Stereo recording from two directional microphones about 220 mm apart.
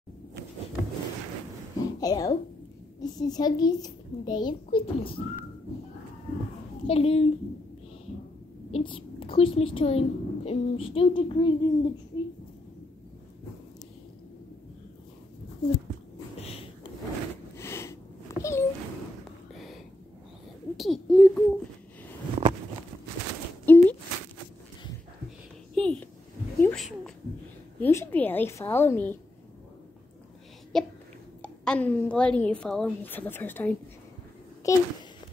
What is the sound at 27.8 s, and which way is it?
A woman's voice, 10° left (ahead or behind).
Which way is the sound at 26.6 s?
Centre (ahead or behind).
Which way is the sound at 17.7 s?
10° left (ahead or behind).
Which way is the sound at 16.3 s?
25° left (ahead or behind).